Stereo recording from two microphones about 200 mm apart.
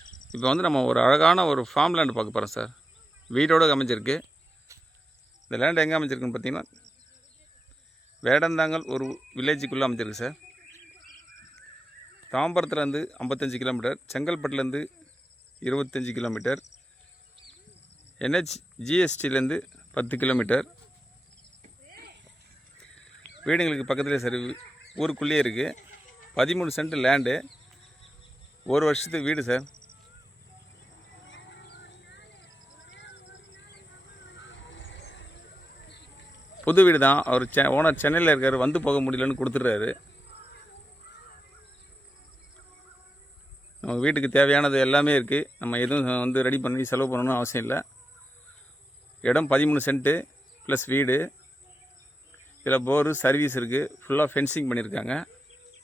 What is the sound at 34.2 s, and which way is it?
Music, 65° left (ahead or behind).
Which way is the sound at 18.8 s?
5° left (ahead or behind).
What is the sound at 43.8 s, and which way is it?
A man's voice, 5° left (ahead or behind).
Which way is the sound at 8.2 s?
Centre (ahead or behind).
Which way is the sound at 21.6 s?
50° right (ahead or behind).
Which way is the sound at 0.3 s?
5° left (ahead or behind).